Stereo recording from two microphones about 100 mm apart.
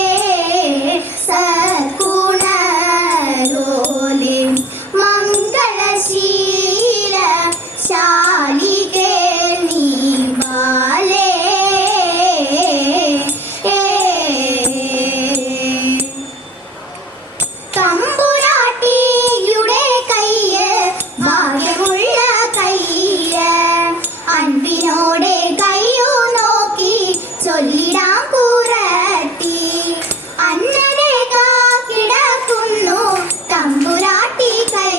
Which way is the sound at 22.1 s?
25° right (ahead or behind).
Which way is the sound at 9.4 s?
20° left (ahead or behind).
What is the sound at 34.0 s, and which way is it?
Child singing, 20° right (ahead or behind).